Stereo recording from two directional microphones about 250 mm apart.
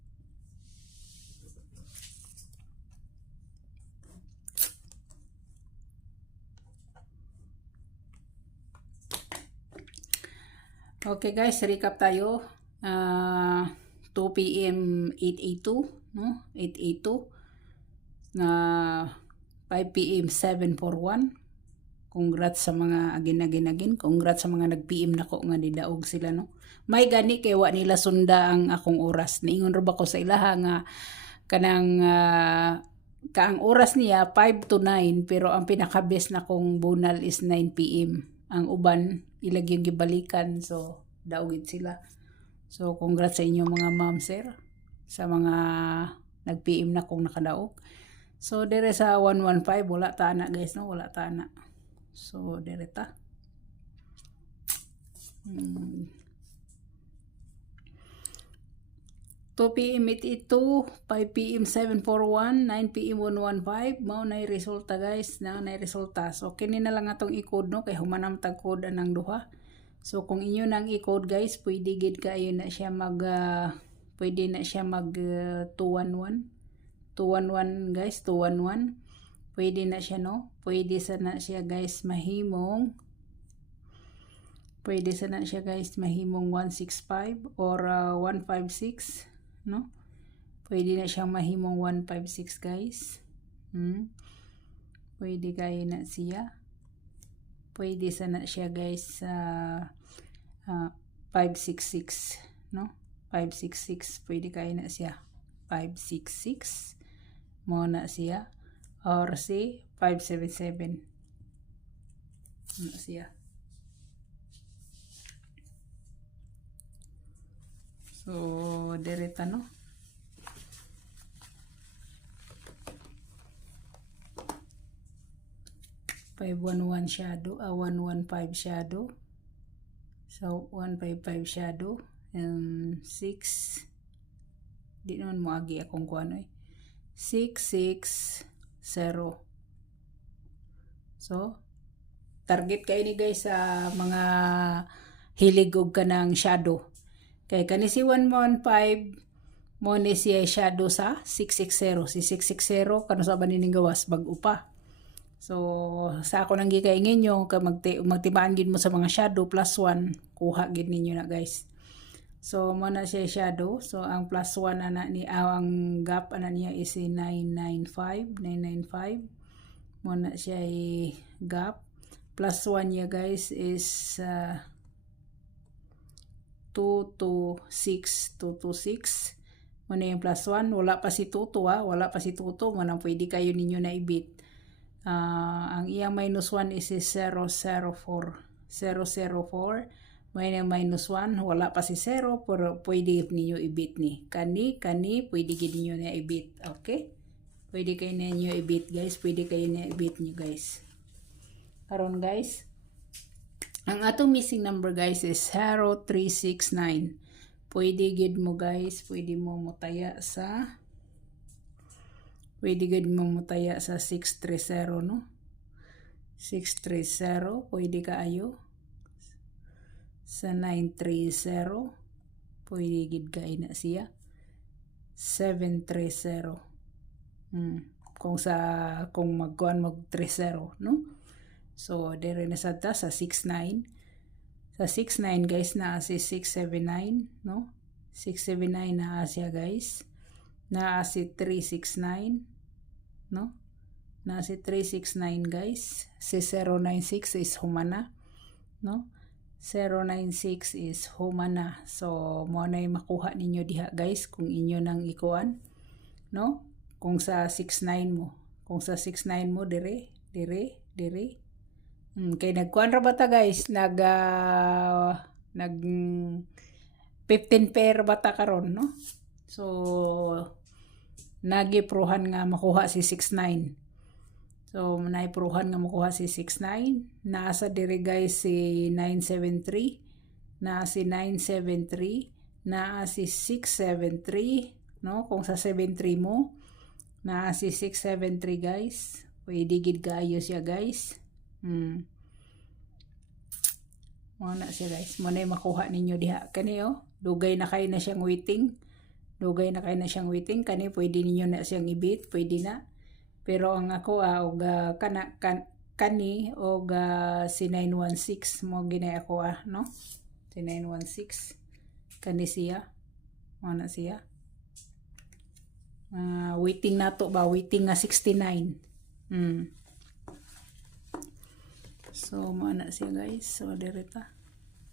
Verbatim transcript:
Okay guys, recap tayo. Uh, two P M eight A two, no? eight A two na five P M seven forty-one. Congrats sa mga agin agin agin. Congrats sa mga nag-P M nako nga nidaog sila, no. May gani kay wa nila sunda ang akong oras. Niingon ra ba ko sa ilaha nga kanang uh, kaang oras niya five to nine, pero ang pinaka-best na kong bunal is nine P M. Ang uban ilag yung gibalikan, so daugid sila. So congrats sa inyo mga ma'am sir sa mga nag-P M na kung nakadaog. So dire sa one one five wala ta na guys, no, wala ta na. So dire ta. Hmm. two P M eight A two, five P M seven forty-one, nine P M one fifteen, mao nay resulta guys, na nay resulta. So kini na lang atong i-code, no, kay humanam tag code anang duha. So kung inyo nang i-code guys, pwede gid kayo na siya mag uh, pwede na siya mag uh, two one one guys, two one one. Pwede na siya, no, pwede sana siya guys mahimong pwede sana siya guys mahimong one sixty-five or uh, one fifty-six, no, pwede na siyang mahimong one fifty-six guys. hmm. Pwede kayo na siya, pwede sana siya guys uh, uh, five sixty-six, no, five sixty-six, pwede kayo na siya five sixty-six mo na siya, or say five seventy-seven na siya. So direta, no. five one one shadow, uh, one one five shadow. So one fifty-five shadow, and six, di naman mo agi akong kuano eh. six six zero. So target kayo ni guys sa mga hiligog ka ng shadow. Kay kani si one one five mo ni siya shadow sa six six zero. Si six six zero kano sa banining gawas bag-o pa. So sa ako nang gikaingin nyo, magtibaan gid mo sa mga shadow plus one, kuha gid ninyo na guys. So mo na siya shadow. So ang plus one ana ni uh, ang gap ana niya is nine nine five. Mo na siya gap. Plus one niya guys is uh, two two six, two two six. Muna yung plus one. Wala pa si Tuto ha. Wala pa si Tuto. Muna pwede kayo ninyo na ibit. Uh, ang iyang minus one is zero zero four. zero zero four. Muna yung minus one. Wala pa si zero. Pero pwede ninyo ibit ni. Kani, kani. Pwede kayo ninyo na ibit. Okay? Pwede kayo ninyo ibit guys. Pwede kayo na ibit nyo guys. Karon guys. Ang atong missing number guys is zero three six nine. Pwede gid mo guys, pwede mo mutaya sa Pwede gid mo mutaya sa six three zero no. six three zero pwede kaayo. Sa nine three zero pwede gid kay na siya. seven three zero. Hmm. Kung sa kung magkuan mag three zero no. So, dire na sa ta sa six nine. Sa six nine guys na si six seven nine, no? six seven nine na siya guys. Na si three six nine, no? Na si three six nine guys. Si zero nine six is humana, no? zero nine six is humana. So, mo na yung makuha ninyo diha guys kung inyo nang ikuan, no? Kung sa six nine mo. Kung sa six nine mo dire, dire, dire. Hmm, kay nagkuan ra ba ta guys? Nag uh, nag fifteen pair bata karon no? So nagipruhan nga makuha si six nine. So naipruhan nga makuha si six nine. Nasa dire guys si nine seven three, na si nine seven three, na si six seven three, no? Kung sa seven three mo, na si six seven three guys. Pwede gid kaayo siya guys. Hmm. Muna siya guys. Muna yung makuha ninyo diha. Kani oh. Dugay na kayo na siyang waiting. Dugay na kayo na siyang waiting. Kani pwede ninyo na siyang ibit. Pwede na. Pero ang ako ah. Og, uh, kana, kan, kani og uh, si nine one six. Mo ginay ako ah. No? Si nine one six. Kani siya. Muna siya. Uh, waiting na to ba? Waiting nga sixty-nine. Hmm. So, mana siya guys. So, direta.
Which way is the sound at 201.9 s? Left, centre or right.
Right.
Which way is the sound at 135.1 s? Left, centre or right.
Right.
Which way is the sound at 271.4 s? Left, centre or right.
Right.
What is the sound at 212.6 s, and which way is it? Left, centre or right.
Speech, right.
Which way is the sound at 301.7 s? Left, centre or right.
Right.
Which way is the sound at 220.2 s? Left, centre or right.
Right.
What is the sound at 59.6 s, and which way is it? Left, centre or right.
Speech, right.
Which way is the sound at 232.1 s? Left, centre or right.
Right.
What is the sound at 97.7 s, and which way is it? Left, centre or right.
Speech, right.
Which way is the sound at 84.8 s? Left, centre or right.
Right.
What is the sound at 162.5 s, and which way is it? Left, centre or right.
Speech, right.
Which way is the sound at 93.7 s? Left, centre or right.
Right.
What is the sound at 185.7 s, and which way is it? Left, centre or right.
Speech, right.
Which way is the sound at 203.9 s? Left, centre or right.
Right.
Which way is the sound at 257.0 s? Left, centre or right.
Right.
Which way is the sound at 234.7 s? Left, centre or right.
Right.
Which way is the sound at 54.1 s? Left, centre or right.
Right.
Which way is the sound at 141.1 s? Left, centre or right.
Right.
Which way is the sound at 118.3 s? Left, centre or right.
Right.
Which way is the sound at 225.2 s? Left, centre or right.
Right.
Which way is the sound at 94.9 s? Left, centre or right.
Right.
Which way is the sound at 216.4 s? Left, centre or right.
Right.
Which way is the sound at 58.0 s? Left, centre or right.
Right.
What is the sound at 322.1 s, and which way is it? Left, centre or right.
Speech, right.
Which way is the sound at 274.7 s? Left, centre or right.
Right.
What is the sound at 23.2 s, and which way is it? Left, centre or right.
Speech, right.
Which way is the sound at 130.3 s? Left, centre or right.
Right.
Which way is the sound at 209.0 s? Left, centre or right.
Right.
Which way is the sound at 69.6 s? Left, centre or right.
Right.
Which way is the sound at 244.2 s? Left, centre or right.
Right.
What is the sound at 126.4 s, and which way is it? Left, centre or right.
Speech, right.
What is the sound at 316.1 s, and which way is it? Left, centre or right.
Speech, right.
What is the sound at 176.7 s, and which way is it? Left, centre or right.
Speech, right.